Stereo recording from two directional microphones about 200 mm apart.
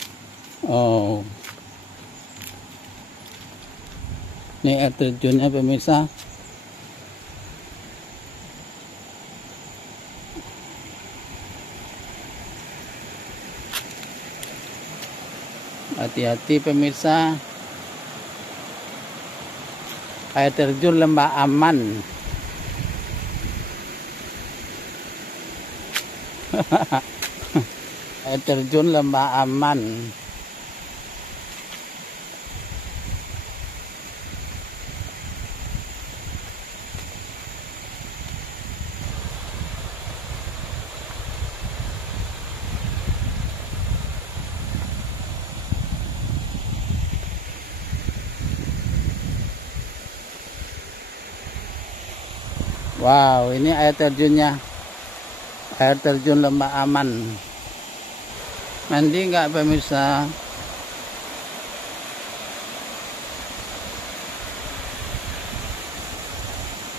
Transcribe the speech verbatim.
Oh. Ini air terjunnya pemirsa. Hati-hati pemirsa. Air terjun Lembah Aman. Air terjun Lembah Aman. Wow, ini air terjunnya, air terjun Lembah Aman. Mandi nggak pemirsa?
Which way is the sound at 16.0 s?
5° left (ahead or behind).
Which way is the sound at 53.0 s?
20° left (ahead or behind).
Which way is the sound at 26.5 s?
Centre (ahead or behind).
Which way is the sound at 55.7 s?
15° left (ahead or behind).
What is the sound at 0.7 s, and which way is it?
Speech, 25° left (ahead or behind).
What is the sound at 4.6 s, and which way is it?
Speech, 30° left (ahead or behind).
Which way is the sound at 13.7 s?
Centre (ahead or behind).